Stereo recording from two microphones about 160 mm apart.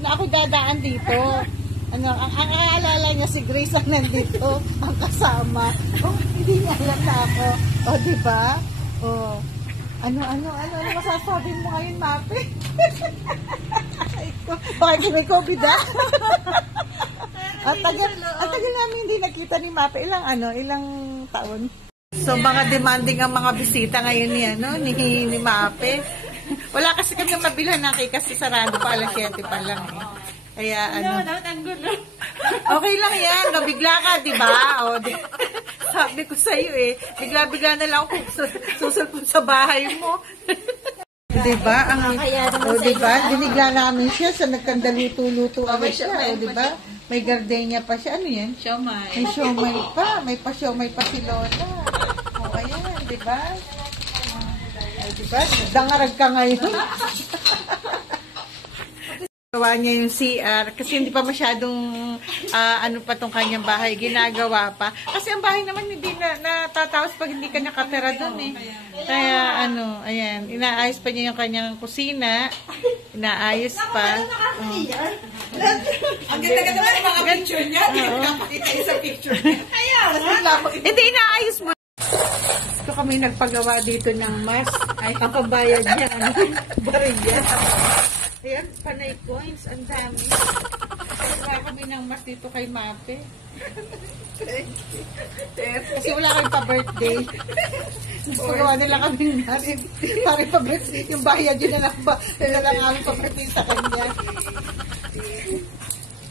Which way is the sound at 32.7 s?
10° left (ahead or behind).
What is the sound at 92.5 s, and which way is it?
A woman's voice, 35° right (ahead or behind).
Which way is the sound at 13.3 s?
15° right (ahead or behind).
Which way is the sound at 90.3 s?
Centre (ahead or behind).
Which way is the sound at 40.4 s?
5° left (ahead or behind).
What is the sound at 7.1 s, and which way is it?
Speech, 25° right (ahead or behind).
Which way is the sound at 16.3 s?
15° right (ahead or behind).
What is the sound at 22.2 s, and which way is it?
A woman's voice, 10° left (ahead or behind).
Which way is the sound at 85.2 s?
40° right (ahead or behind).